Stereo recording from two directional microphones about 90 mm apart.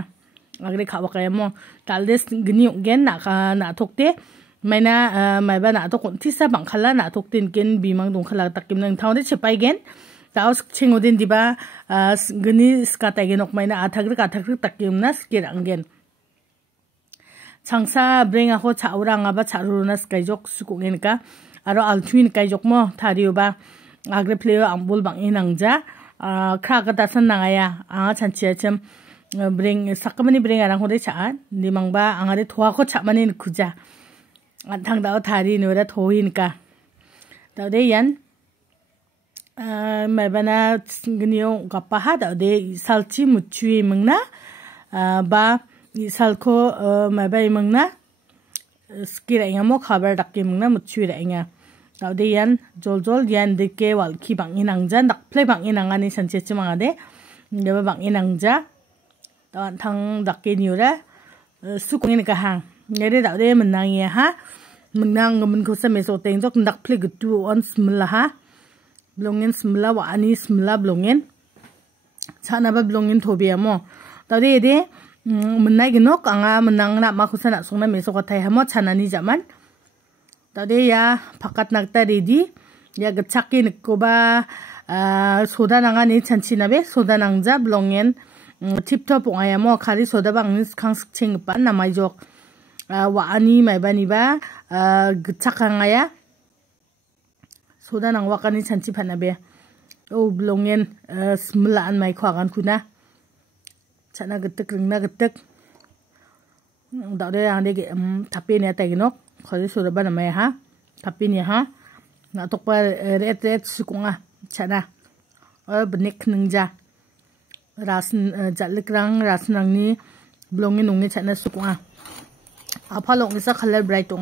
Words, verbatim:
agre khawa kayamo taldes gniu gen na ka na thokte maina maiba na to kon thisa bang khala na thoktin ken bimang dong khala takim nang thawde chepai gen taos chengodin diba gni skata gen ok maina athagri ka thagri takim na skirang gen changsa brenga ho chauranga ba charuna skaijok suku gen ka aro althuin kaijok mo thariu ba agre player ambul bang inangja kha ka dasan nangaya a chanchia chem bring sakmani bring arang hore cha nimangba angare thoa ko chamani khuja anthang da thari nora thoin ka tawde yan mai bana gnio kappa ha da de salchi muchui mangna ba salko mai bai mangna skira ngamo khabar dakki mangna muchui ra nga tawde yan jol jol yan de ke wal ki bang inangja dak play bang inangani sanche chimanga de ngeba bang inangja tawang thang dakki niura sukungin ka hang ngere da de menang ya ha menang men ko same so teng jok dak play gutu on smla ha blongin smla wa ani smla blongin chana ba blongin thobia mo tawde de menai gnok anga menang na ma khusana songna me so ka thai hamo chana ni jaman tawde ya phakat nakta ready ya gchakin ko ba soda nanga ni chanchi na be soda nangja blongin tip top aya mo khari soda bang khang ching pa na mai jok wa ani mai bani ba gchakanga ya soda nang wa kani chanchi phana be o blongen smla an mai khwagan kuna chana gtek ringna gtek da de ande ge thape ne ta ginok khari soda ba na mai ha thapi ni ha na tokpa ret ret sukunga chana o bnek ningja rasen jalikrang rasenang ni blongin nungi chana sukwa aphalong isa khalar bright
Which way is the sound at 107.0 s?
25° right (ahead or behind).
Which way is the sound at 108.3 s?
35° right (ahead or behind).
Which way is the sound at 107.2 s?
35° right (ahead or behind).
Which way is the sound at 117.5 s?
35° right (ahead or behind).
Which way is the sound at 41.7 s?
25° right (ahead or behind).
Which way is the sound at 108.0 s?
20° right (ahead or behind).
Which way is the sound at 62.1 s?
30° right (ahead or behind).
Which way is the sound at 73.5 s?
20° right (ahead or behind).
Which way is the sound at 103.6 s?
35° right (ahead or behind).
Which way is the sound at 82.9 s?
30° right (ahead or behind).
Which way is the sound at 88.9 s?
30° right (ahead or behind).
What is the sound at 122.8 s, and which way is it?
Speech, 35° right (ahead or behind).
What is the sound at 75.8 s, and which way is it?
Speech, 30° right (ahead or behind).